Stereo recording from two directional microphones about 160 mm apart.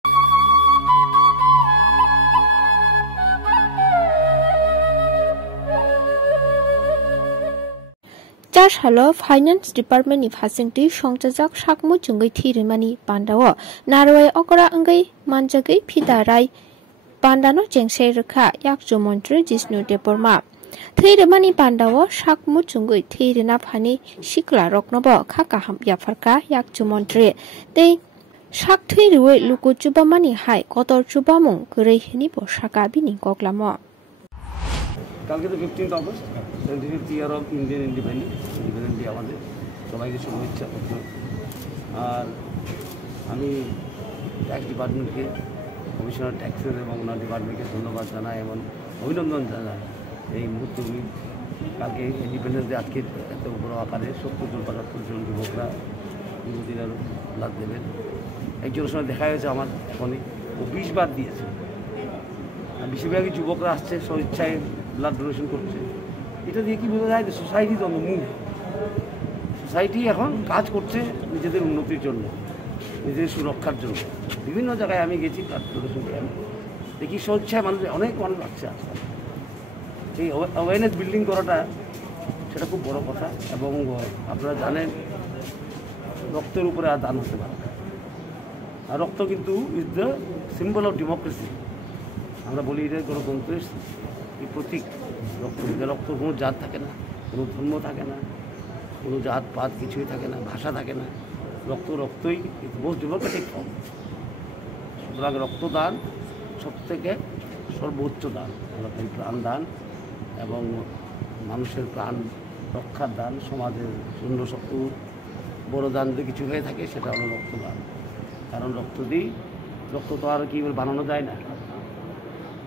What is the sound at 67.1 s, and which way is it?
Speech, 5° right (ahead or behind).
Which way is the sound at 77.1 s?
Centre (ahead or behind).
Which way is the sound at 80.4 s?
5° right (ahead or behind).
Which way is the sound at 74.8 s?
Centre (ahead or behind).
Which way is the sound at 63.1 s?
5° left (ahead or behind).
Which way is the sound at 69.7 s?
5° left (ahead or behind).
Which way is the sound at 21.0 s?
40° right (ahead or behind).